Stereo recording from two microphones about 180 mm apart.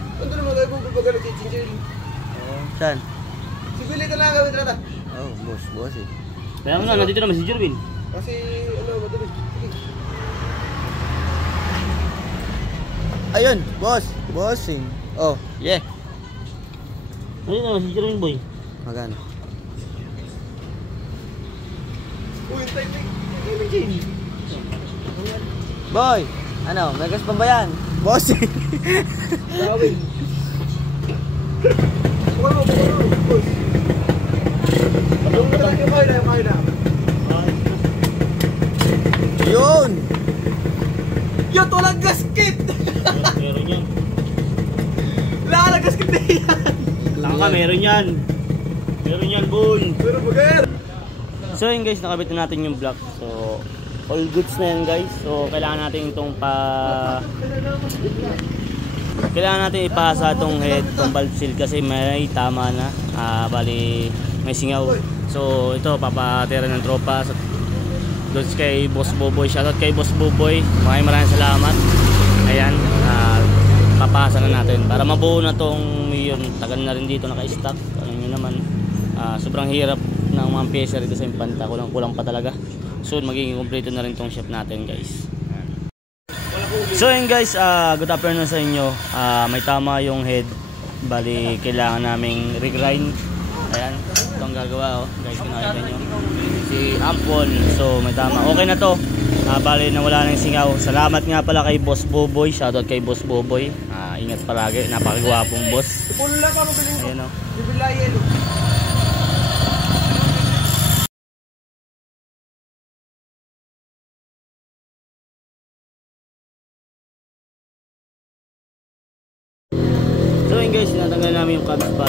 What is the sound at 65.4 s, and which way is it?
Speech, 5° left (ahead or behind).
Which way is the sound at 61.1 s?
5° left (ahead or behind).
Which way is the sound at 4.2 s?
45° right (ahead or behind).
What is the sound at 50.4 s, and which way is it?
A man's voice, 65° right (ahead or behind).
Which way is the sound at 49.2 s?
40° right (ahead or behind).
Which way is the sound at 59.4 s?
5° left (ahead or behind).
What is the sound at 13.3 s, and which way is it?
Speech, 20° right (ahead or behind).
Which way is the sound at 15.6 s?
5° right (ahead or behind).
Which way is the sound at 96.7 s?
15° left (ahead or behind).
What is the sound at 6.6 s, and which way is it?
Speech, 50° right (ahead or behind).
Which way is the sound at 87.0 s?
10° left (ahead or behind).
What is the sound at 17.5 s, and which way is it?
Speech, 35° right (ahead or behind).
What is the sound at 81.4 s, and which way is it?
Speech, 10° right (ahead or behind).